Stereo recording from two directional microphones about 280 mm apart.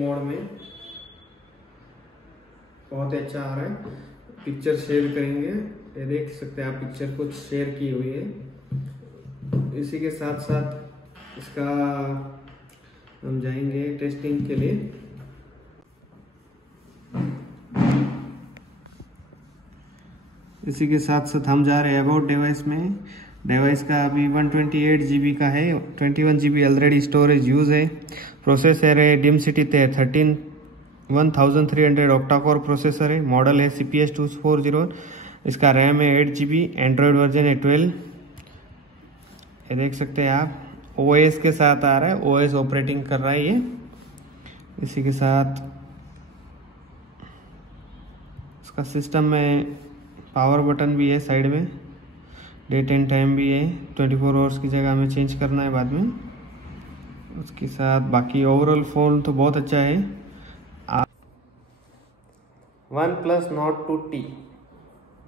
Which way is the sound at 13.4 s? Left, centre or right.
Centre.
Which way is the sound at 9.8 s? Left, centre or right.
Centre.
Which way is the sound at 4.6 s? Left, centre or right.
Centre.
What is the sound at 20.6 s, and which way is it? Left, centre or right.
Speech, right.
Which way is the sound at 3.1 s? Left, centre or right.
Centre.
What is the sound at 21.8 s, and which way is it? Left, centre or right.
A man's voice, right.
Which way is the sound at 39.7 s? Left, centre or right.
Right.